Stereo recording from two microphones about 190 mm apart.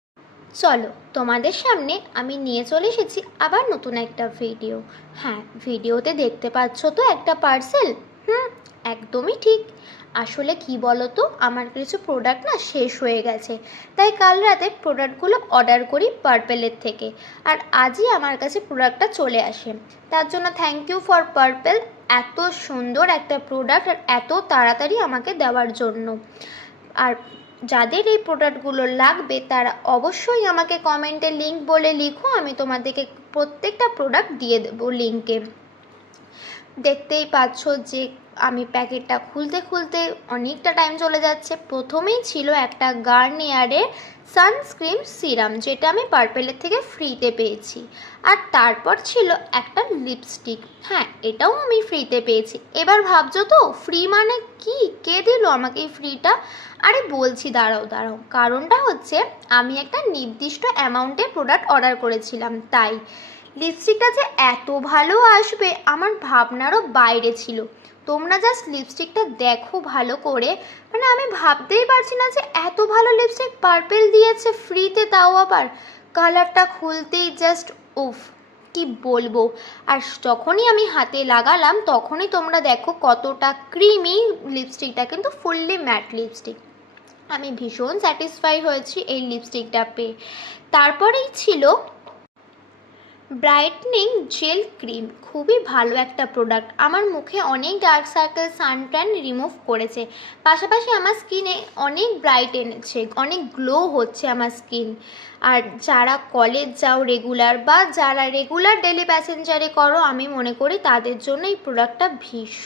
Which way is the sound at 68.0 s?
15° left (ahead or behind).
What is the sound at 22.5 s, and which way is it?
A woman's voice, 15° left (ahead or behind).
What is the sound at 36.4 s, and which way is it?
A woman's voice, 20° left (ahead or behind).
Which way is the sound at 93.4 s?
30° left (ahead or behind).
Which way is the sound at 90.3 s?
25° left (ahead or behind).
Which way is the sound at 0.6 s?
25° left (ahead or behind).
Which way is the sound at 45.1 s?
20° left (ahead or behind).